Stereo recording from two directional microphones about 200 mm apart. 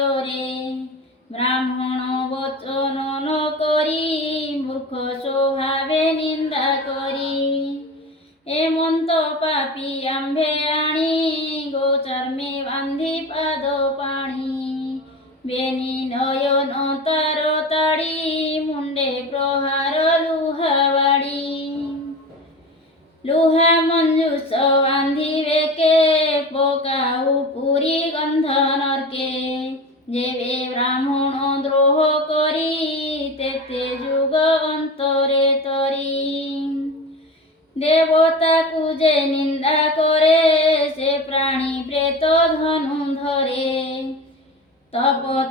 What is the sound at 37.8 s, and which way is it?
Child singing, 30° left (ahead or behind).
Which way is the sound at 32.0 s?
30° left (ahead or behind).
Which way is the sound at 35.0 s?
30° left (ahead or behind).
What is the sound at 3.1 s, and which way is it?
Music, 30° left (ahead or behind).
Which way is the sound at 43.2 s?
30° left (ahead or behind).